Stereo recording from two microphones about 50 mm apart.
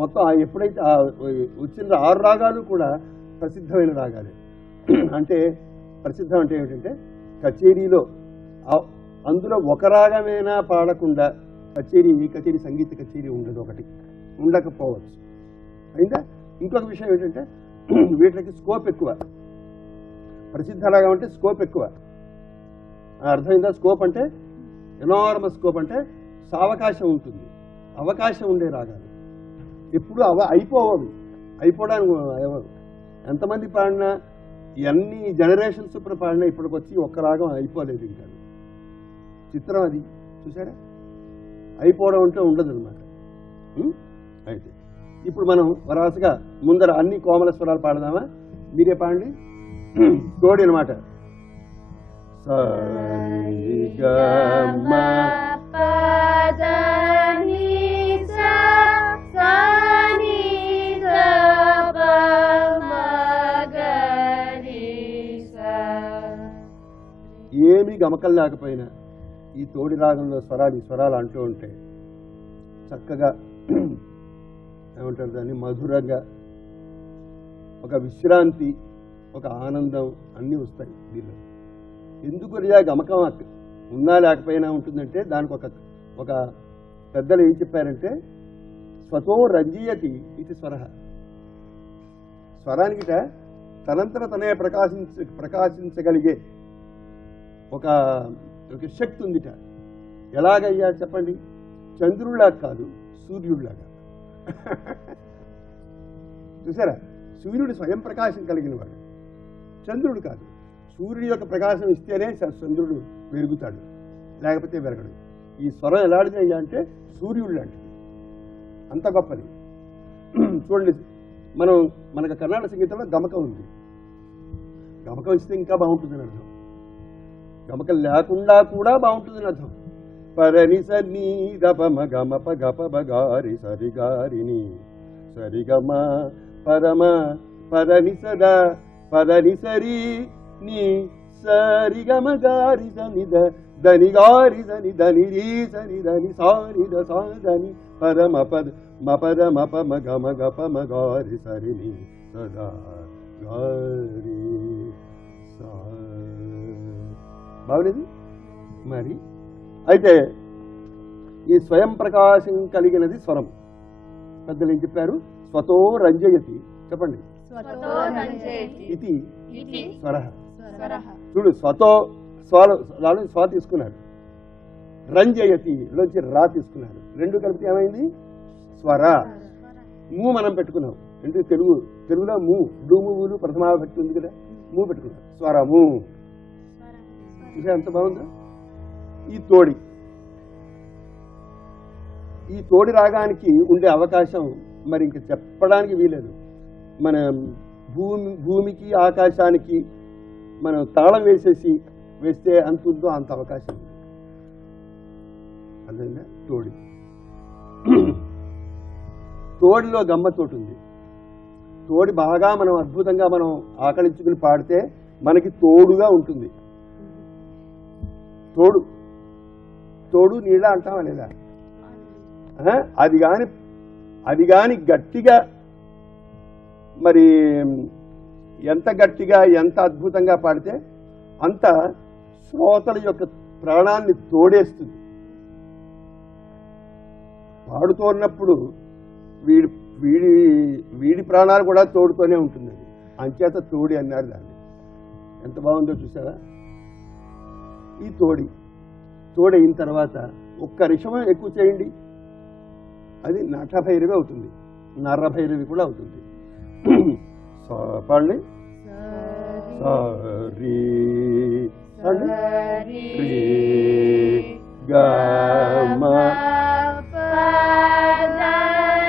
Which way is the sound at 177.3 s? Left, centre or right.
Centre.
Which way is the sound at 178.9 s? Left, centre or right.
Centre.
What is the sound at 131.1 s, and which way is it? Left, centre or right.
Mantra, right.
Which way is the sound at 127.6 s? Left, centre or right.
Centre.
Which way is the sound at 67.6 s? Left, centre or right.
Centre.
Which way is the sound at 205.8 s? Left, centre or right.
Centre.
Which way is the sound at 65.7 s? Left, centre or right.
Centre.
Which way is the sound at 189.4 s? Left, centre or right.
Centre.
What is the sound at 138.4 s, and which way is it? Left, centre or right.
Speech, centre.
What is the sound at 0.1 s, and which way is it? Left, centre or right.
A man's voice, centre.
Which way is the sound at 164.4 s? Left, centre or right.
Centre.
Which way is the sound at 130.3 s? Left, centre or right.
Centre.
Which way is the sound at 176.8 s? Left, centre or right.
Centre.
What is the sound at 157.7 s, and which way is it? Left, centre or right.
Speech, centre.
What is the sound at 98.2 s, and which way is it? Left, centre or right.
A man's voice, right.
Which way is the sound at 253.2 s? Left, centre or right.
Right.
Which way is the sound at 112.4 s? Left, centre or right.
Centre.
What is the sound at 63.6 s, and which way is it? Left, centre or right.
Chant, centre.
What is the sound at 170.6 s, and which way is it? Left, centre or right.
Music, centre.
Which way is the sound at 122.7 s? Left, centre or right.
Right.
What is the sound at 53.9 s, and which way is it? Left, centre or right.
Music, centre.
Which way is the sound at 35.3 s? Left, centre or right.
Centre.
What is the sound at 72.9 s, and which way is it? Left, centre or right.
Speech, centre.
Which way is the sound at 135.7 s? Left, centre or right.
Centre.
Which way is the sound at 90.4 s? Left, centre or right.
Centre.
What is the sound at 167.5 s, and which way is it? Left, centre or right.
Speech, centre.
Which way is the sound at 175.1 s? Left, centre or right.
Centre.